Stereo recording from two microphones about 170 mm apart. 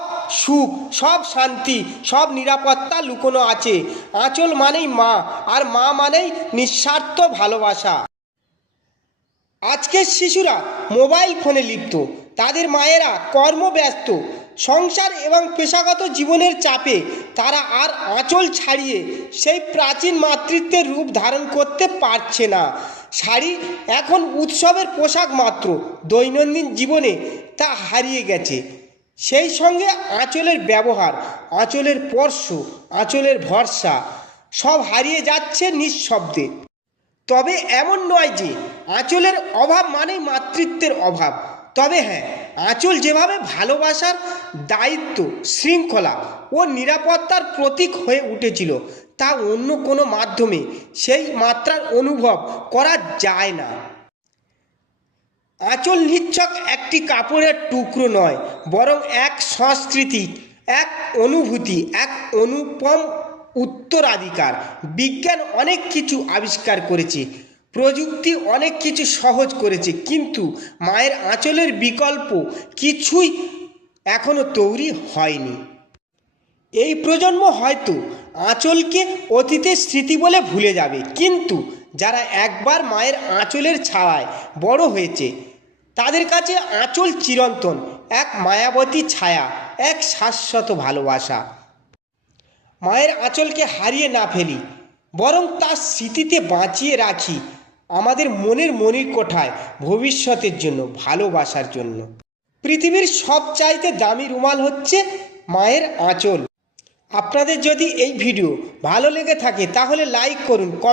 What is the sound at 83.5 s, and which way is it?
A man's voice, 50° left (ahead or behind).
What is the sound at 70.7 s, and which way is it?
A man's voice, 50° left (ahead or behind).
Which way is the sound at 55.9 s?
70° left (ahead or behind).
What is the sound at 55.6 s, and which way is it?
A man's voice, 80° left.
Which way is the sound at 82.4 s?
40° left (ahead or behind).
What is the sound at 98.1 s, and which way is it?
A man's voice, 55° left (ahead or behind).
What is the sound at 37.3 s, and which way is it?
A woman's voice, 75° left (ahead or behind).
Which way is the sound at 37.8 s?
60° left (ahead or behind).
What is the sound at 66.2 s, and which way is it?
A man's voice, 60° left (ahead or behind).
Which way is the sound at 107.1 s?
40° left (ahead or behind).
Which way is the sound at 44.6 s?
70° left (ahead or behind).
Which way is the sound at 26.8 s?
55° left (ahead or behind).